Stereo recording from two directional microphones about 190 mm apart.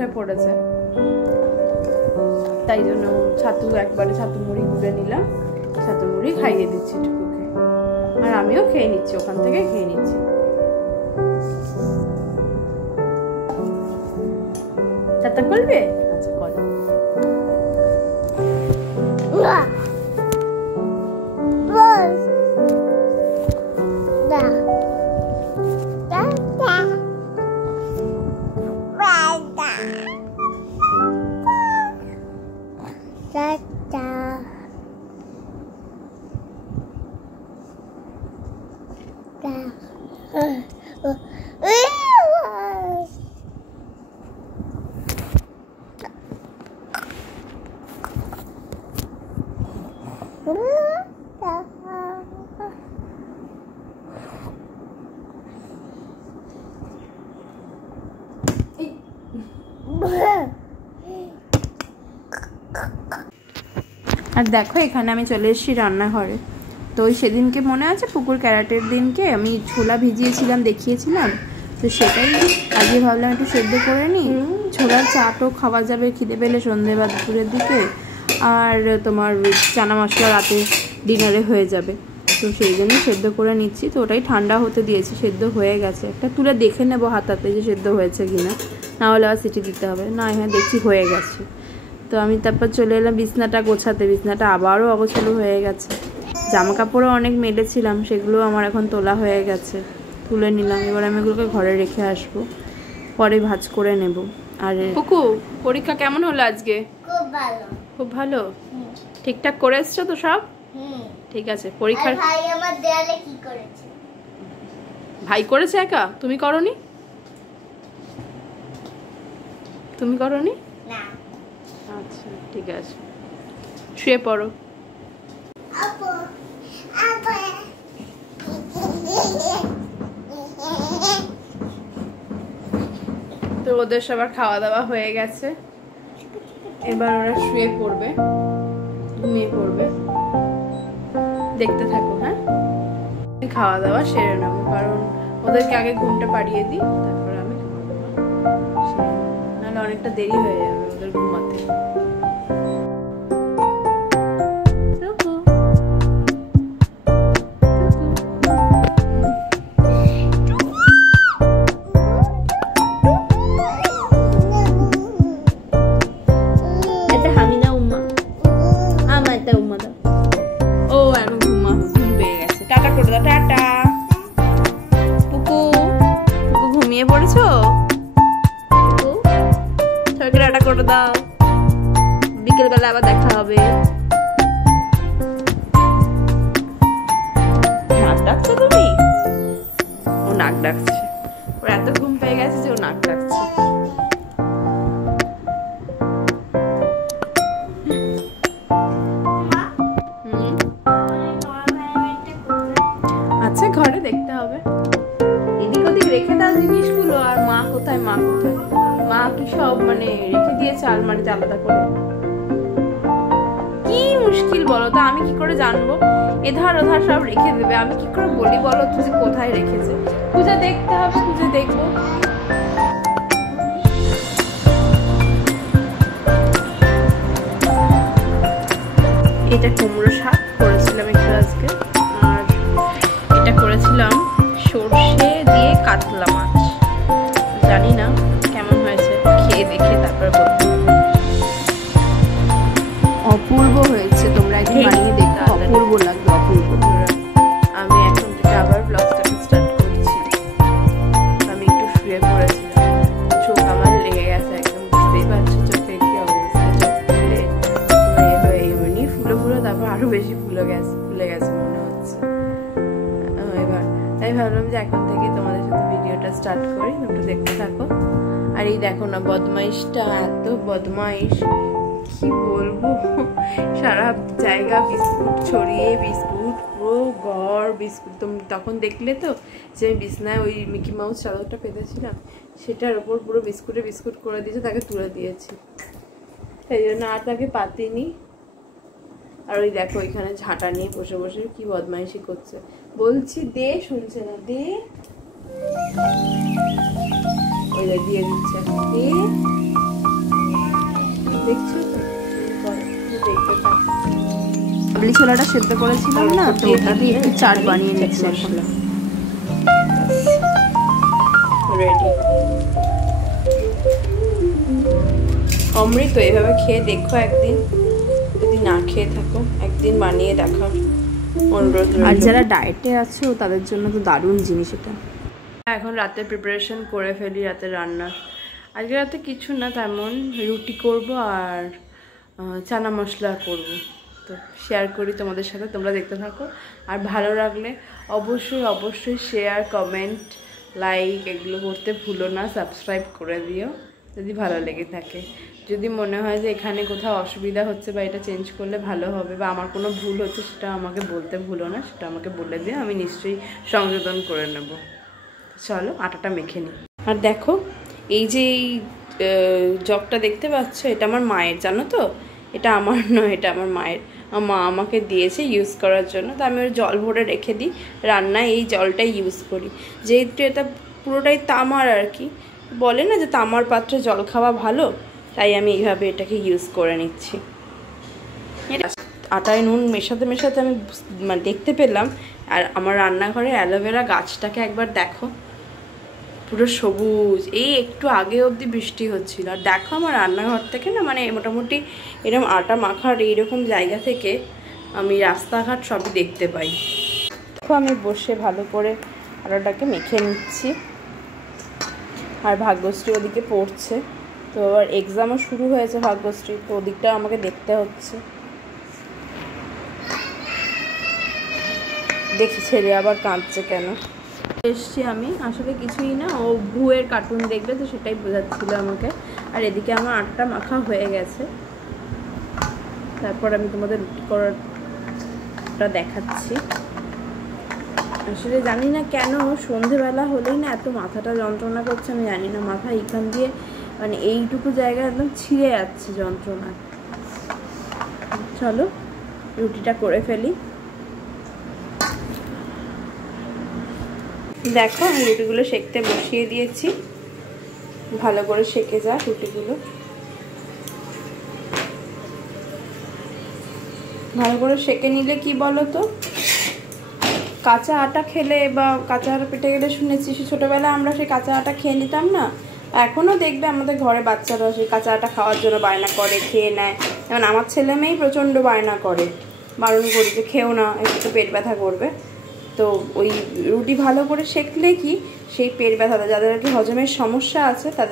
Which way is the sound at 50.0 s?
10° right (ahead or behind).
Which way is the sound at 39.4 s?
Centre (ahead or behind).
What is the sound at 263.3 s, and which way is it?
Speech, 15° left (ahead or behind).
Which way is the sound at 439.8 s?
10° left (ahead or behind).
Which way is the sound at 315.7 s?
5° left (ahead or behind).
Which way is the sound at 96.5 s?
10° right (ahead or behind).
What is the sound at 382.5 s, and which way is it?
A woman's voice, 5° left (ahead or behind).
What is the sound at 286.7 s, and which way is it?
Speech, 10° left (ahead or behind).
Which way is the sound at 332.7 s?
10° left (ahead or behind).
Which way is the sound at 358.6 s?
Centre (ahead or behind).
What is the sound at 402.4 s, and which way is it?
A woman's voice, 15° right (ahead or behind).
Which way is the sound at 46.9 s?
5° right (ahead or behind).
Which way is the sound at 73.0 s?
15° right (ahead or behind).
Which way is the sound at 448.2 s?
15° right (ahead or behind).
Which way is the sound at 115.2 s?
Centre (ahead or behind).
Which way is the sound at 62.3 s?
Centre (ahead or behind).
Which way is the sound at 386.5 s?
5° left (ahead or behind).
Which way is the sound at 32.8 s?
5° right (ahead or behind).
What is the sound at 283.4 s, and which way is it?
Speech, 15° left (ahead or behind).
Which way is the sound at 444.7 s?
Centre (ahead or behind).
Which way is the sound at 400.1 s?
15° right (ahead or behind).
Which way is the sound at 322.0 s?
15° right (ahead or behind).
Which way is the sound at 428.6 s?
5° left (ahead or behind).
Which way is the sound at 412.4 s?
15° right (ahead or behind).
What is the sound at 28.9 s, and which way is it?
Music, 15° right (ahead or behind).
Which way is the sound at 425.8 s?
5° left (ahead or behind).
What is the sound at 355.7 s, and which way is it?
Speech, centre (ahead or behind).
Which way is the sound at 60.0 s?
Centre (ahead or behind).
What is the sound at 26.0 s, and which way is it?
Music, 5° right (ahead or behind).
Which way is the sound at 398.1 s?
20° right (ahead or behind).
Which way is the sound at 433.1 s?
10° left (ahead or behind).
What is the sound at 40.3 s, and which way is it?
Babbling, centre (ahead or behind).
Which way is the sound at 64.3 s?
15° right (ahead or behind).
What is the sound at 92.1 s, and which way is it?
Speech, 10° right (ahead or behind).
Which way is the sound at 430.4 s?
5° left (ahead or behind).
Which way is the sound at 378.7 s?
5° right (ahead or behind).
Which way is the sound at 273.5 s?
20° left (ahead or behind).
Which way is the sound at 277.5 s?
15° left (ahead or behind).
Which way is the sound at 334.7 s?
10° left (ahead or behind).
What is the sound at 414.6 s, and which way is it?
Speech, centre (ahead or behind).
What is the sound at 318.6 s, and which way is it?
Speech, centre (ahead or behind).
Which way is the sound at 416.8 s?
5° left (ahead or behind).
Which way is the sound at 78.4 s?
15° right (ahead or behind).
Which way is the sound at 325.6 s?
5° left (ahead or behind).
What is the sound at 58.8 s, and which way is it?
Hands, 15° left (ahead or behind).